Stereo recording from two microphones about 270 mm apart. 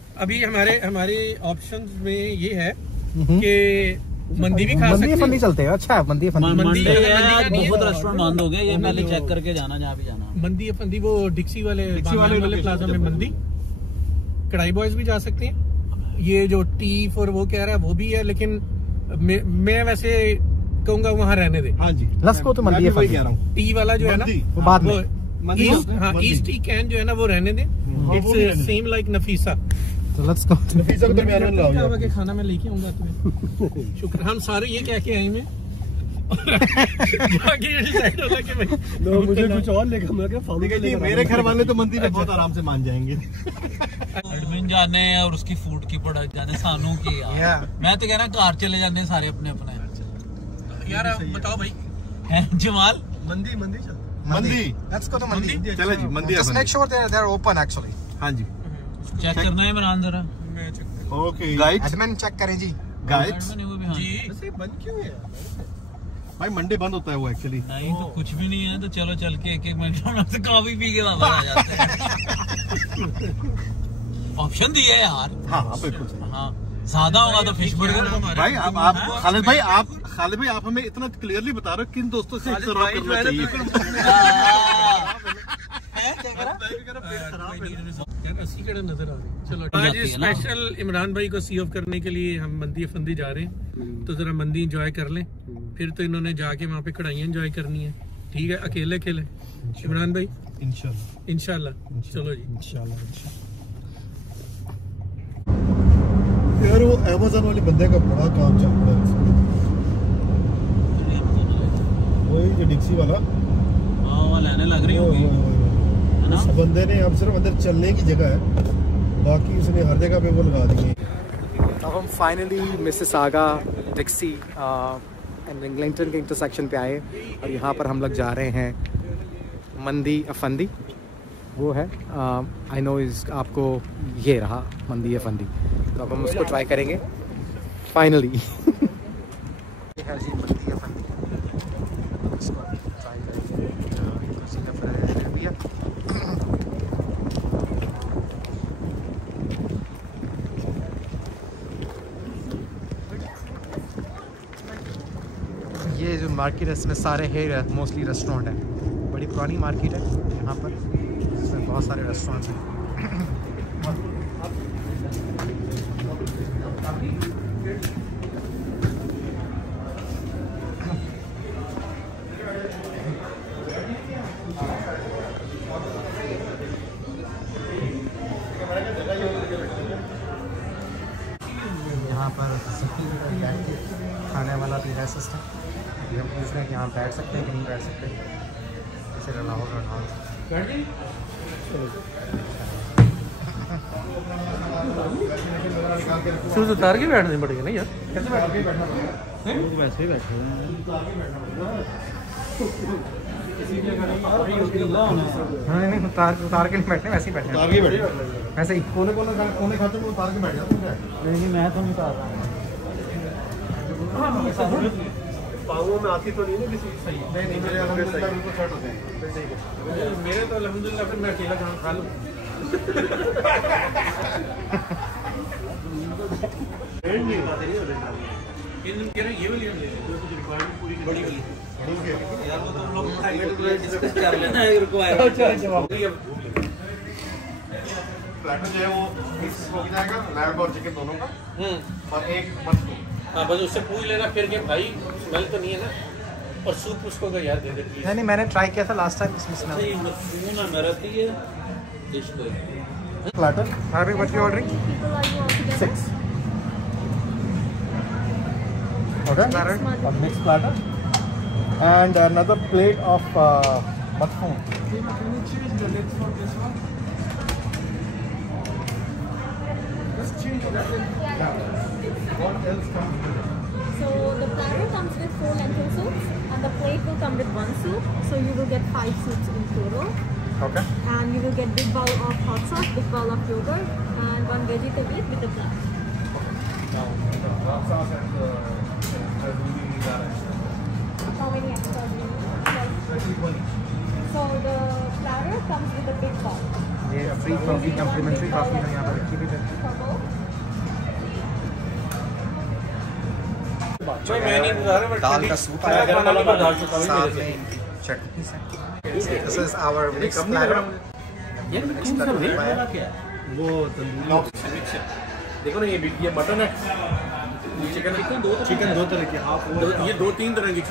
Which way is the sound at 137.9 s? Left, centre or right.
Centre.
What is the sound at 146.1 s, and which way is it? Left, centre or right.
Boat, centre.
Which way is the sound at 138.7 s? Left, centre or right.
Centre.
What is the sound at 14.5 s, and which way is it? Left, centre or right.
Speech, centre.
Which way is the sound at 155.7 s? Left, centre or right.
Centre.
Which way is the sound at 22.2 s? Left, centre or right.
Centre.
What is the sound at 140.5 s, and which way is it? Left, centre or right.
Clip-clop, centre.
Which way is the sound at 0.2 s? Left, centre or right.
Centre.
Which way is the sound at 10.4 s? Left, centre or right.
Centre.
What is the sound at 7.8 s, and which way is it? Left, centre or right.
A man's voice, right.